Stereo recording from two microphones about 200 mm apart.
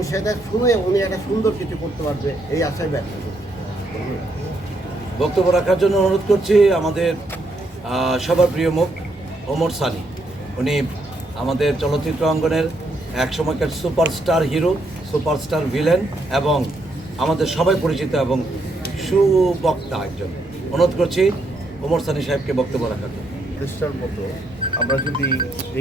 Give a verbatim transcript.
সেটা শুনে উনি একটা সুন্দর কিছু করতে পারবে এই আশায় ব্যক্ত করছি। বক্তব্য রাখার জন্য অনুরোধ করছি আমাদের সবার প্রিয় মুখ ওমর সানি। উনি আমাদের চলচ্চিত্র অঙ্গনের এক সময়কার সুপারস্টার হিরো, সুপারস্টার ভিলেন এবং আমাদের সবাই পরিচিত এবং সুবক্তা একজন। অনুরোধ করছি ওমর সানি সাহেবকে বক্তব্য রাখার জন্য। চেষ্টার মতো আমরা যদি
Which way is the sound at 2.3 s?
15° left (ahead or behind).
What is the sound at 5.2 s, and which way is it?
A man's voice, centre (ahead or behind).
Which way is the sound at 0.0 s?
15° left (ahead or behind).